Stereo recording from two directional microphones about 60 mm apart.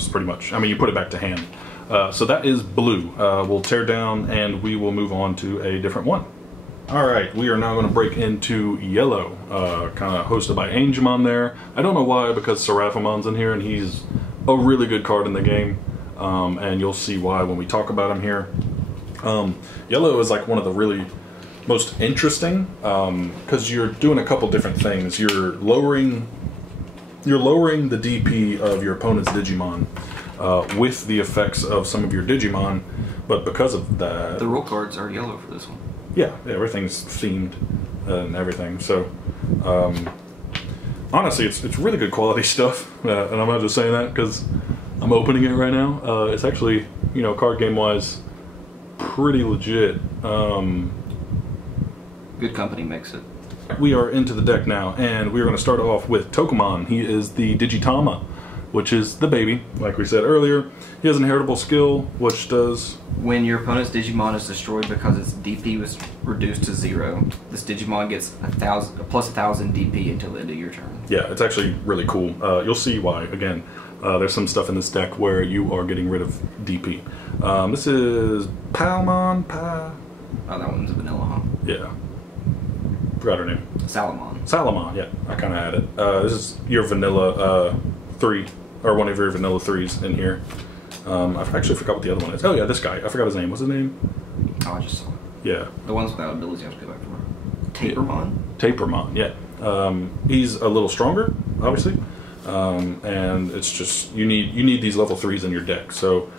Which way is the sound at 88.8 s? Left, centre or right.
Left.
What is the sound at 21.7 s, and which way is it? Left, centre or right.
Speech, left.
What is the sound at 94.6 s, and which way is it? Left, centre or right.
Speech, right.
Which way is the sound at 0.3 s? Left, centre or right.
Left.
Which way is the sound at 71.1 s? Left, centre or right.
Left.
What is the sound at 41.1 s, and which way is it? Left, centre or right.
Speech, left.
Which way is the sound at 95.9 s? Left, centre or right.
Right.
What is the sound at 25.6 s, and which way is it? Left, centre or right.
Speech, left.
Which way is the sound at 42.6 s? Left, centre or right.
Left.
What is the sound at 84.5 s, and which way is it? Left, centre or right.
Speech, left.